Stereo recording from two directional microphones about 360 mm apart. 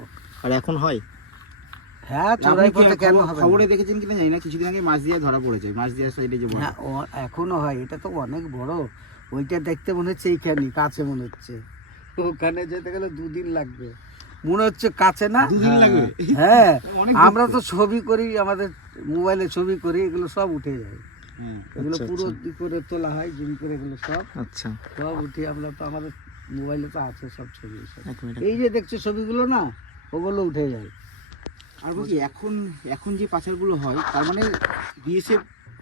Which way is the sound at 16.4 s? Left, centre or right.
Centre.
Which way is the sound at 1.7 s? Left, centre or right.
Centre.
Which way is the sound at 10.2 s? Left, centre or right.
Centre.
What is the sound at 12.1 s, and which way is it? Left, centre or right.
Speech, left.